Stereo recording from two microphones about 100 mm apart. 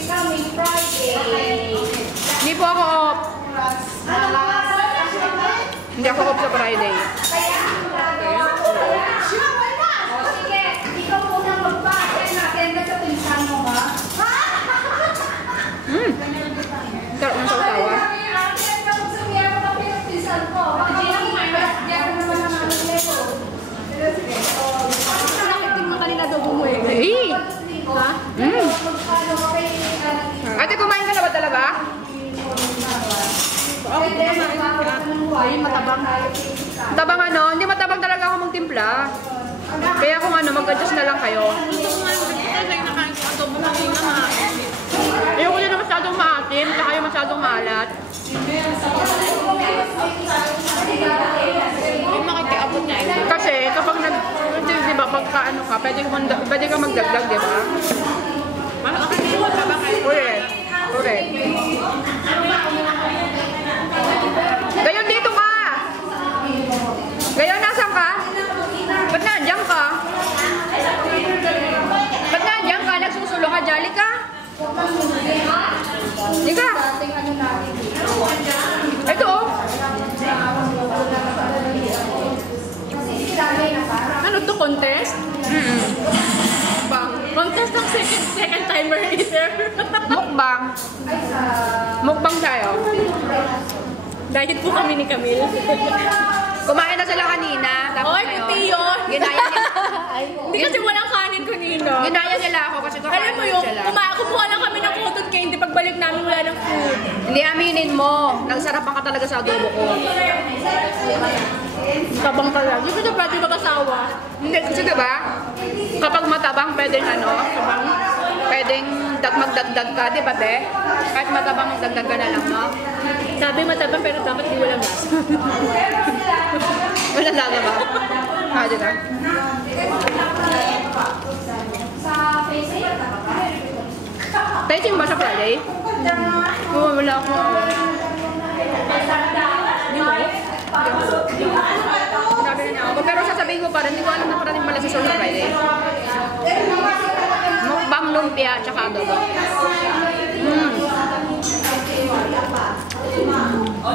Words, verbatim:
Coming Friday. Hindi po ako off. Hindi ako off sa Friday. Kaya, sige, ikaw muna magpa-attend natin sa pinsan mo, ha? Hmm. Sarap ng sautawa. Hey! Ha? Mm. Ate, kumain ka na ba talaga? Oo, kumain. Matabang. Matabang ano? Hindi matabang talaga ako magtimpla. Kaya kung ano, mag-adjust na lang kayo. Ayoko din na masyadong maatin, saka yung masyadong maalat. Kasi kapag nag... Diba, pagka ano ka, pwede ka, pwede ka magdagdag, diba? Correct. Correct. Gayon, dito ka! Gayon, nasan ka? Ba't nandiyan ka? Ba't nandiyan ka? Nagsusulo ka, jolly ka? Hindi ka? Ito, oh. Ano to, contest? Mm-hmm. Mukbang. Contest ng second, second timer eater. Mukbang. Mukbang tayo. Diet po kami ni Camille. Kumain na sila kanina. Oy, puti yun. Ginaya nila. Hindi kasi walang kanin kanina. Ginaya nila ako kasi kakain sila. Alam mo yung, kumuha lang kami ng cotton candy. Pagbalik namin wala ng food. Hindi aminin mo. Nagsarapan ka talaga sa adobo ko. Tabang ka lang. Hindi ko na pwede mag-asawa. Hindi, kasi diba? Kapag matabang, pwedeng ano? Tabang? Pwedeng magdagdag ka, diba, be? Kahit matabang, magdagdag ka na lang, no? Sabi matabang, pero dapat hindi walang gas. Walang lasa ba? Ah, diba? Tasting ba sa Friday? Oo, wala ako. Hindi mo? Sabi na niya ako. Pero sasabihin ko pa rin, hindi ko alam na parating pala si Sol sa Friday. Mukbang lumpia at saka adobo. Mm.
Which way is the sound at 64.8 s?
15° left (ahead or behind).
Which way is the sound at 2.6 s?
10° left (ahead or behind).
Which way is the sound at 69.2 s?
5° left (ahead or behind).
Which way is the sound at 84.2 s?
20° left (ahead or behind).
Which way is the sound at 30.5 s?
10° left (ahead or behind).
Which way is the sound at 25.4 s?
30° left (ahead or behind).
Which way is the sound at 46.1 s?
10° left (ahead or behind).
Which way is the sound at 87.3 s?
25° left (ahead or behind).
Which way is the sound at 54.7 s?
5° left (ahead or behind).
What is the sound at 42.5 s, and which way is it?
Chatter, 15° right (ahead or behind).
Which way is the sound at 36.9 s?
15° left (ahead or behind).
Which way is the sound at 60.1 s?
10° left (ahead or behind).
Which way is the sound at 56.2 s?
5° left (ahead or behind).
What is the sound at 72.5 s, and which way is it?
Chatter, 5° left (ahead or behind).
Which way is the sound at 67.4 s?
15° left (ahead or behind).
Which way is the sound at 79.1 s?
10° left (ahead or behind).